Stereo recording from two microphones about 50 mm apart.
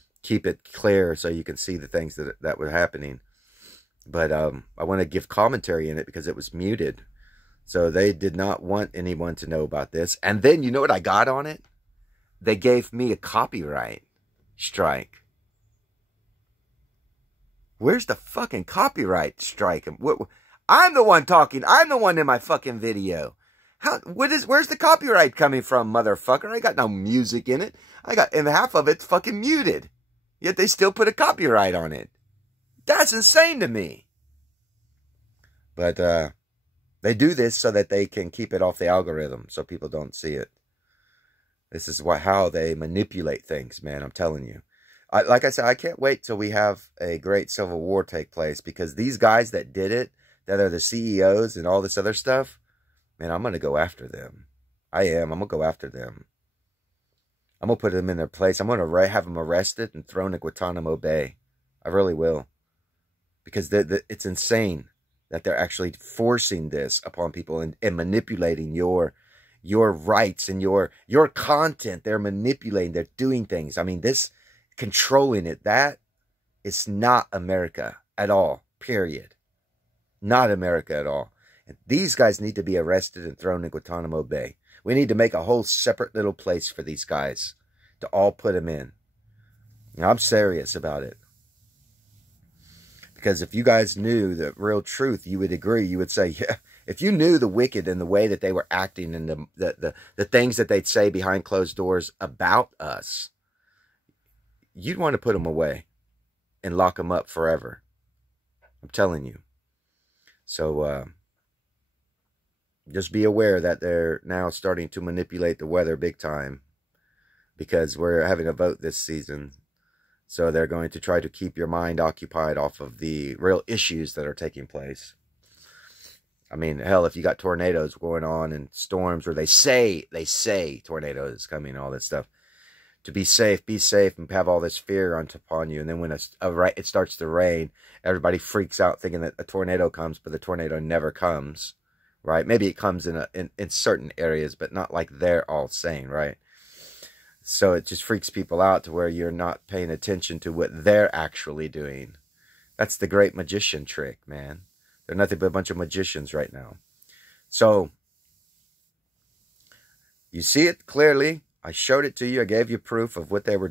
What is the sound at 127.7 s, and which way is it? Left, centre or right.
Speech, right.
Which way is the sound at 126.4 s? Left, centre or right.
Right.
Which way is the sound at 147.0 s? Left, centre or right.
Right.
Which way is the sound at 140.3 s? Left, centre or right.
Right.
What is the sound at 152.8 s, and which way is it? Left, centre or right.
Speech, right.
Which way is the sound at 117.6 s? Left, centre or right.
Right.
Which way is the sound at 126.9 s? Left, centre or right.
Centre.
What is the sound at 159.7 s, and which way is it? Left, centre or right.
Whispering, right.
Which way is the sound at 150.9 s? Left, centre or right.
Centre.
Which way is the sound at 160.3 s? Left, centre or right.
Right.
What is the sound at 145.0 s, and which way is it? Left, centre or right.
Speech, centre.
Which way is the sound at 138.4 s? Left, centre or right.
Right.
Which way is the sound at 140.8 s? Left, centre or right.
Right.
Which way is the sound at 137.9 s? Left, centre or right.
Centre.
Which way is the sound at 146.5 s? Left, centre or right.
Right.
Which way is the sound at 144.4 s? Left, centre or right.
Right.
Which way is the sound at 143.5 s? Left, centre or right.
Centre.